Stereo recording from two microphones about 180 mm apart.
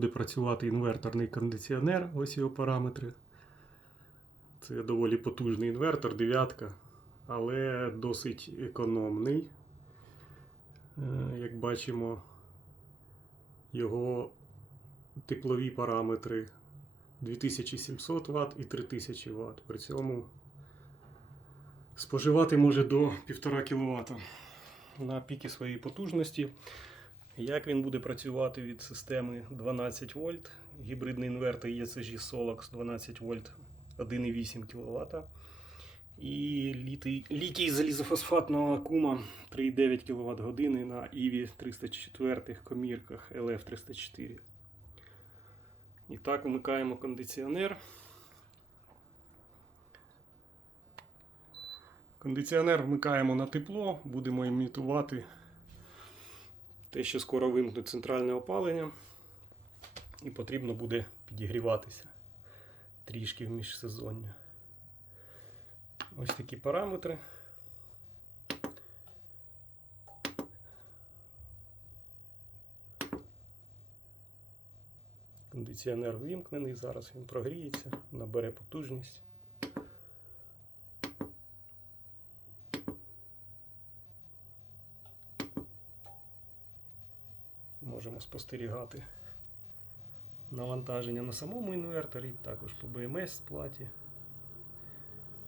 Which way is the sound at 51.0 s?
65° right (ahead or behind).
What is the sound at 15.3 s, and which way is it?
Speech, 15° left (ahead or behind).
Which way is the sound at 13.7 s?
15° left (ahead or behind).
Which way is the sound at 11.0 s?
5° left (ahead or behind).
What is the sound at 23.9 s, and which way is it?
Speech, centre (ahead or behind).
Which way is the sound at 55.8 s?
Centre (ahead or behind).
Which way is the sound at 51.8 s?
10° right (ahead or behind).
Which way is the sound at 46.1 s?
5° right (ahead or behind).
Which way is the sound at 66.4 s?
5° right (ahead or behind).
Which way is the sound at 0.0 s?
5° left (ahead or behind).